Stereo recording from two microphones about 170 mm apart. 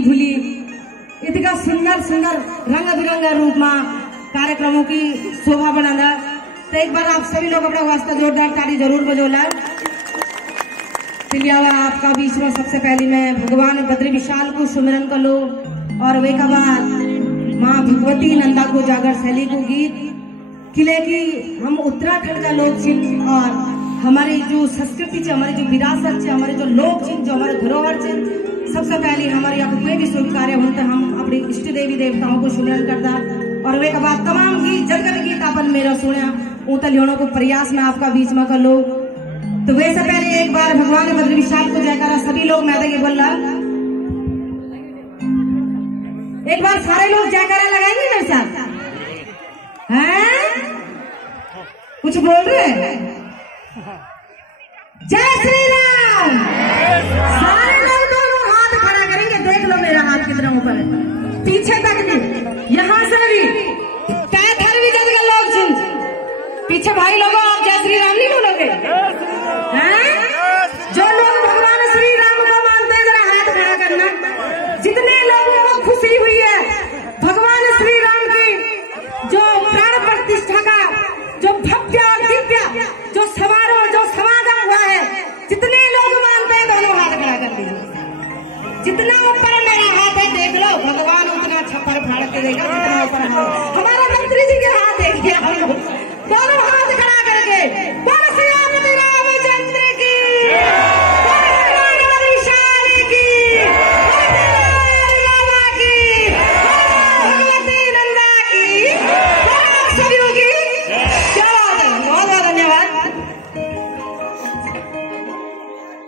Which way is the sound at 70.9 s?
85° left.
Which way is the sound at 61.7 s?
85° left.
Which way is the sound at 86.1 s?
60° left (ahead or behind).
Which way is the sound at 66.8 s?
35° left (ahead or behind).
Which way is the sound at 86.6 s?
45° left (ahead or behind).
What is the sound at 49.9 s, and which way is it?
A man's voice, 60° left (ahead or behind).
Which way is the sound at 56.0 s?
50° left (ahead or behind).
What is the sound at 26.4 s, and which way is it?
Speech, 50° left (ahead or behind).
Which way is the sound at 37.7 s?
50° left (ahead or behind).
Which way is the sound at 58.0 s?
75° left (ahead or behind).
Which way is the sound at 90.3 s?
35° left (ahead or behind).